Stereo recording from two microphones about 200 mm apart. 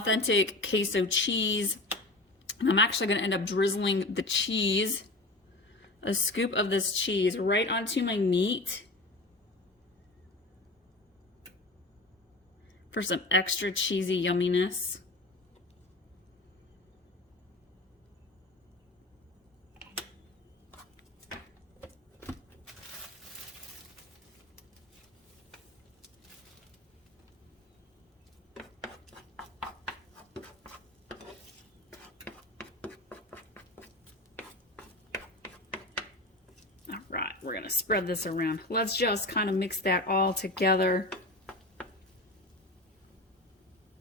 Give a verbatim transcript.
authentic queso cheese. And I'm actually gonna end up drizzling the cheese, a scoop of this cheese right onto my meat for some extra cheesy yumminess. We're gonna spread this around. Let's just kind of mix that all together.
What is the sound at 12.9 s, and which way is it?
Speech, 65° left (ahead or behind).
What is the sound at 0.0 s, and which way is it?
Speech, 70° left (ahead or behind).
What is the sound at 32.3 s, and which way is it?
Writing, 10° left (ahead or behind).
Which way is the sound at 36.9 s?
50° left (ahead or behind).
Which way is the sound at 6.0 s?
65° left (ahead or behind).